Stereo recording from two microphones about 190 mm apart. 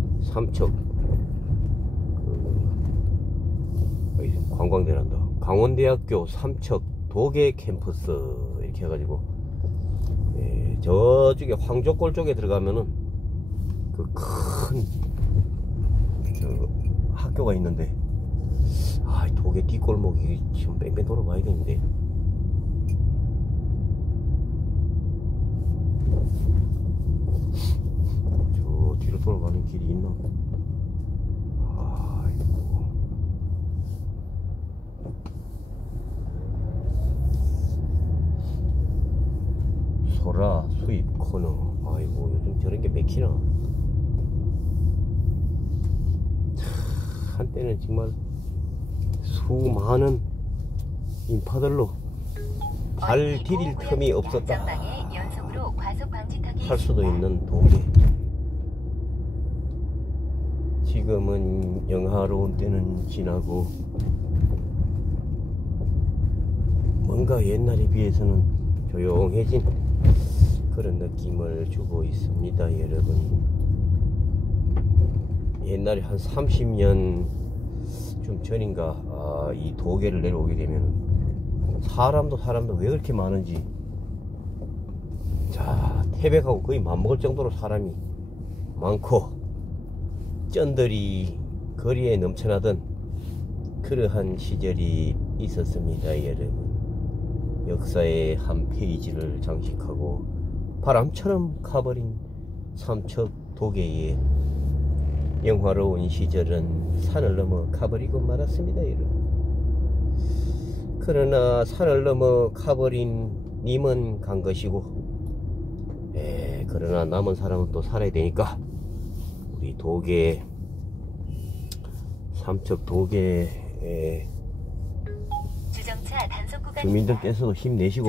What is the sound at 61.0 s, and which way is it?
Speech, centre (ahead or behind).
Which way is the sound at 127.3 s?
20° left (ahead or behind).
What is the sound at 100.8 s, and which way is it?
Speech, centre (ahead or behind).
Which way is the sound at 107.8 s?
Centre (ahead or behind).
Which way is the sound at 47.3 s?
10° left (ahead or behind).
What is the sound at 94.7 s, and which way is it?
Speech, 15° right (ahead or behind).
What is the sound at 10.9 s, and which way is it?
Speech, centre (ahead or behind).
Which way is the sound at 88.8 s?
Centre (ahead or behind).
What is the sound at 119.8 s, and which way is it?
Speech, centre (ahead or behind).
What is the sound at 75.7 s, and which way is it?
Speech, centre (ahead or behind).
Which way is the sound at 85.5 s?
Centre (ahead or behind).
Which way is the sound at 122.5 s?
5° left (ahead or behind).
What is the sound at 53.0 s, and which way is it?
Speech, centre (ahead or behind).